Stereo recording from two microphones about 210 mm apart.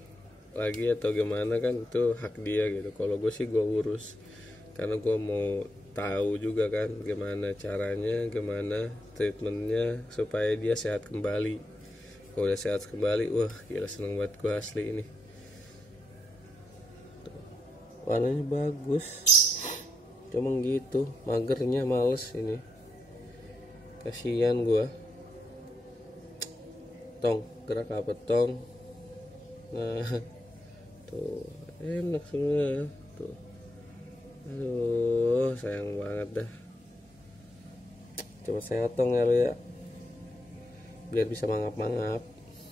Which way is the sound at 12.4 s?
5° left (ahead or behind).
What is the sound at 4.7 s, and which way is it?
Speech, 10° left (ahead or behind).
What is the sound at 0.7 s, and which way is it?
Speech, 5° left (ahead or behind).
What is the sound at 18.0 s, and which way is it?
Speech, 40° left (ahead or behind).